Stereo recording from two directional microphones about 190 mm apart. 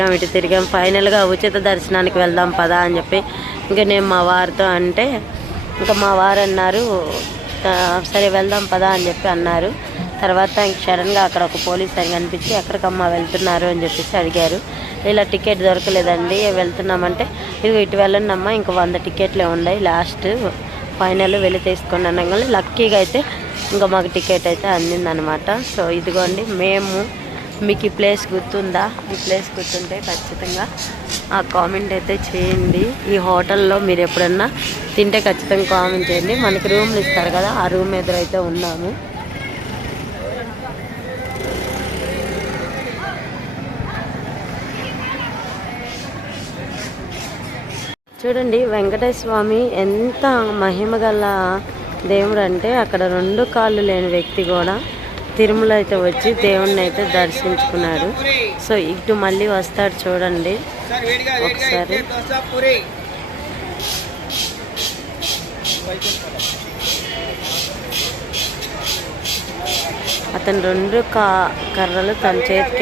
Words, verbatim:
ఇటు తిరిగాం. ఫైనల్గా ఉచిత దర్శనానికి వెళ్దాం పదా అని చెప్పి ఇంకా నేను మా వారితో అంటే ఇంకా మా వారు అన్నారు సరే వెళ్దాం పదా అని చెప్పి అన్నారు. తర్వాత ఇంక సడన్గా అక్కడ ఒక పోలీస్ అని కనిపించి ఎక్కడికమ్మా వెళ్తున్నారు అని చెప్పేసి అడిగారు. ఇలా టికెట్ దొరకలేదండి వెళ్తున్నామంటే ఇది ఇటు వెళ్ళండి అమ్మా ఇంకా వంద టికెట్లే ఉన్నాయి లాస్ట్ ఫైనల్ వెళ్ళి తీసుకోండి అనగానే లక్కీగా అయితే ఇంకా మాకు టికెట్ అయితే అందిందనమాట. సో ఇదిగోండి మేము మీకు ఈ ప్లేస్ గుర్తుందా? ఈ ప్లేస్ గుర్తుంటే ఖచ్చితంగా ఆ కామెంట్ అయితే చేయండి. ఈ హోటల్లో మీరు ఎప్పుడన్నా తింటే ఖచ్చితంగా కామెంట్ చేయండి. మనకి రూమ్లు ఇస్తారు కదా ఆ రూమ్ ఎదురైతే ఉన్నాము. చూడండి వెంకటేశ్వర స్వామి ఎంత మహిమగల దేవుడు అంటే అక్కడ రెండు కాళ్ళు లేని వ్యక్తి కూడా తిరుమల అయితే వచ్చి దేవుణ్ణి అయితే దర్శించుకున్నాడు. సో ఇటు మళ్ళీ వస్తాడు చూడండి ఒకసారి. అతను రెండు కా కర్రలు తన చేతికి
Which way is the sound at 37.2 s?
Centre (ahead or behind).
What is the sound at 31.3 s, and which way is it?
Speech, 10° right (ahead or behind).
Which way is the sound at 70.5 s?
Centre (ahead or behind).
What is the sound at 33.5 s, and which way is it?
Speech, centre (ahead or behind).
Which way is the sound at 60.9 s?
60° left (ahead or behind).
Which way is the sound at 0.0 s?
5° left (ahead or behind).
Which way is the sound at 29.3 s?
5° right (ahead or behind).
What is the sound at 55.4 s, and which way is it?
Speech, 5° left (ahead or behind).